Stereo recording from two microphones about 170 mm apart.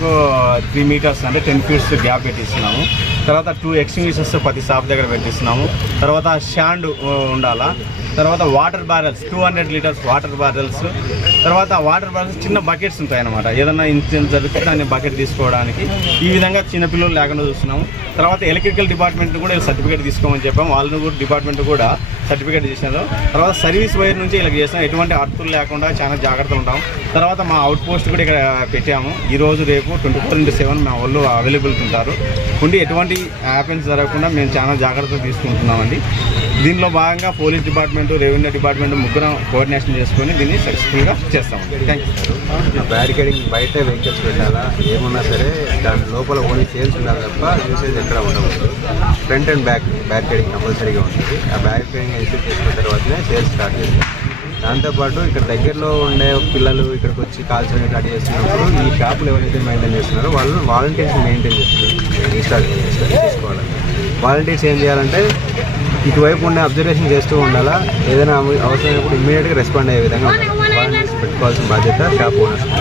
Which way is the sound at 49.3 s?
20° right (ahead or behind).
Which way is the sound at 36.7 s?
55° right (ahead or behind).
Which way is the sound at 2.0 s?
50° right (ahead or behind).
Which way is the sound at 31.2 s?
50° right (ahead or behind).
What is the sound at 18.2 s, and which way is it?
Speech, 50° right (ahead or behind).